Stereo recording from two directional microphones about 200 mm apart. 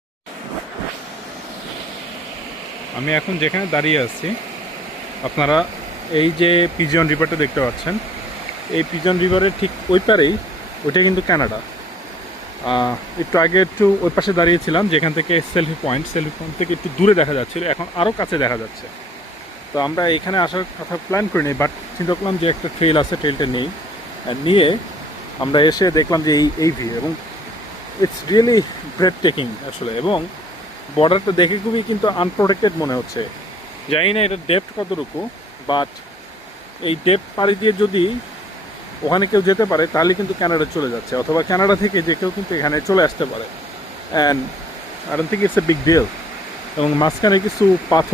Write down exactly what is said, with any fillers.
আমি এখন যেখানে দাঁড়িয়ে আছি আপনারা এই যে পিজন রিভারটা দেখতে পাচ্ছেন, এই পিজন রিভারের ঠিক ওই পারেই ওইটা কিন্তু কানাডা। একটু আগে একটু ওই পাশে দাঁড়িয়েছিলাম যেখান থেকে সেলফি পয়েন্ট, সেলফি পয়েন্ট থেকে একটু দূরে দেখা যাচ্ছিল, এখন আরও কাছে দেখা যাচ্ছে। তো আমরা এখানে আসার কথা প্ল্যান করি নি, বাট চিন্তা করলাম যে একটা ট্রেল আছে, ট্রেলটা নেই, নিয়ে আমরা এসে দেখলাম যে এই এই ভিউ, এবং ইটস রিয়েলি ব্রেথ টেকিং আসলে। এবং বর্ডারটা দেখে খুবই কিন্তু আনপ্রোটেক্টেড মনে হচ্ছে। জানি না এটা ডেপথ কতটুকু, বাট এই ডেপথ পাড়ি দিয়ে যদি ওখানে কেউ যেতে পারে তাহলে কিন্তু কানাডা চলে যাচ্ছে, অথবা কানাডা থেকে যে কেউ কিন্তু এখানে চলে আসতে পারে। And I don't think it's a big deal. এবং মাঝখানে কিছু পাথর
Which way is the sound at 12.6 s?
20° left (ahead or behind).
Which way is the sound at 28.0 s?
20° left (ahead or behind).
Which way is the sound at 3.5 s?
20° left (ahead or behind).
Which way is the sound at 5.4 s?
20° left (ahead or behind).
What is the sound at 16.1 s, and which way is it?
Speech, 35° left (ahead or behind).